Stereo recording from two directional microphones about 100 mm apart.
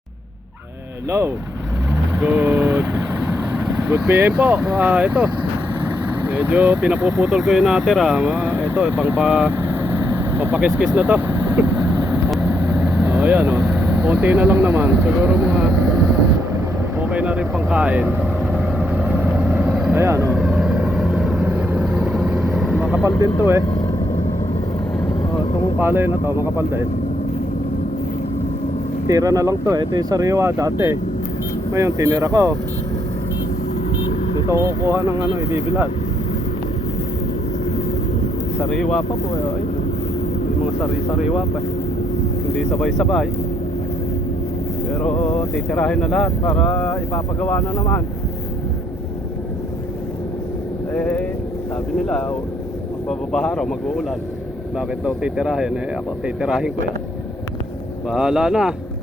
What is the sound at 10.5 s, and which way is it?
Speech, 15° right (ahead or behind).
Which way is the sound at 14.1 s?
10° right (ahead or behind).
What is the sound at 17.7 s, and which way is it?
Speech, 15° right (ahead or behind).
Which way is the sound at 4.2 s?
15° right (ahead or behind).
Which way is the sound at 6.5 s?
15° right (ahead or behind).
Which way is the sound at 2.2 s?
15° right (ahead or behind).